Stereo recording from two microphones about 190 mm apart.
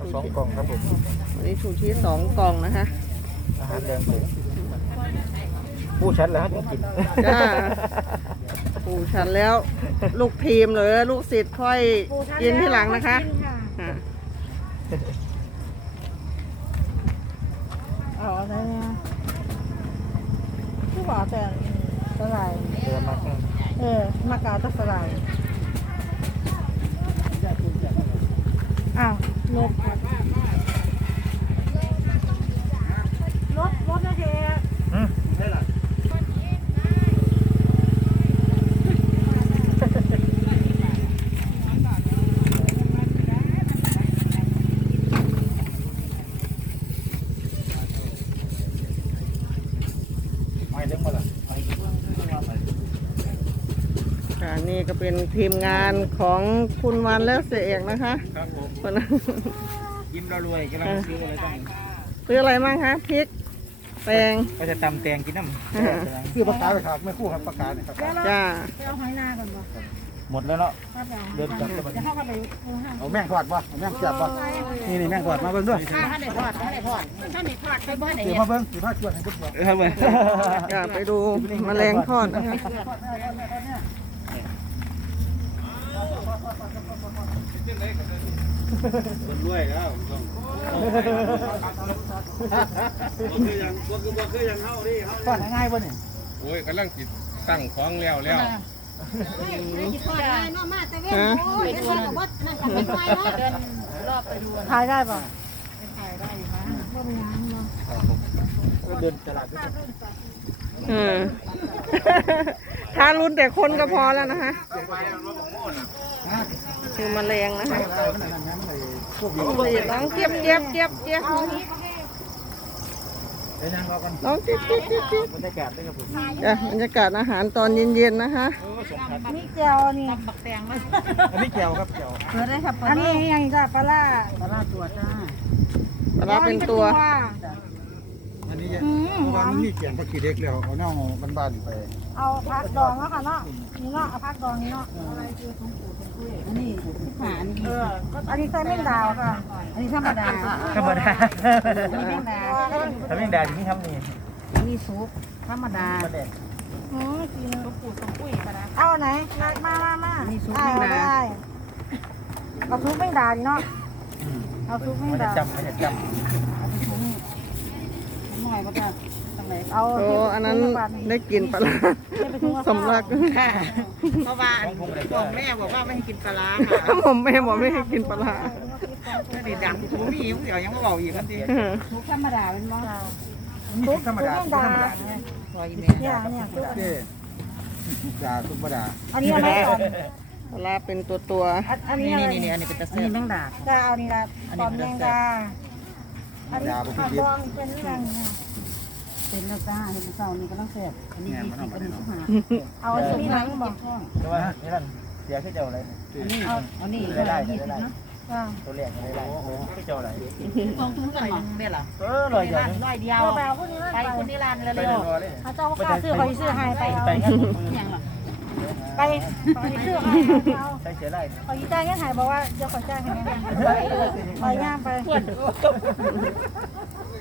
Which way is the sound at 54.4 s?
5° right (ahead or behind).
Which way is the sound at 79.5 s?
65° right (ahead or behind).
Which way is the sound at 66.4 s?
25° left (ahead or behind).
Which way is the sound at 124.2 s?
15° right (ahead or behind).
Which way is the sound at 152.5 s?
10° right (ahead or behind).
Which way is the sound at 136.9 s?
60° right (ahead or behind).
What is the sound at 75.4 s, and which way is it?
Speech, 10° left (ahead or behind).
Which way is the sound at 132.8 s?
60° right (ahead or behind).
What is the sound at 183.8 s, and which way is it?
Speech, 10° right (ahead or behind).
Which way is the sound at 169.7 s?
5° right (ahead or behind).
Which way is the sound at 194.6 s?
65° right (ahead or behind).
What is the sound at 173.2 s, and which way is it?
Speech, 65° right (ahead or behind).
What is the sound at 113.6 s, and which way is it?
A woman's voice, 15° right (ahead or behind).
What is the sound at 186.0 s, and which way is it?
Speech, 35° right (ahead or behind).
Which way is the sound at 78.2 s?
5° right (ahead or behind).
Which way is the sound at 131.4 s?
35° right (ahead or behind).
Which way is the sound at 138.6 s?
60° right (ahead or behind).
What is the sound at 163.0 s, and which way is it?
Speech, 10° right (ahead or behind).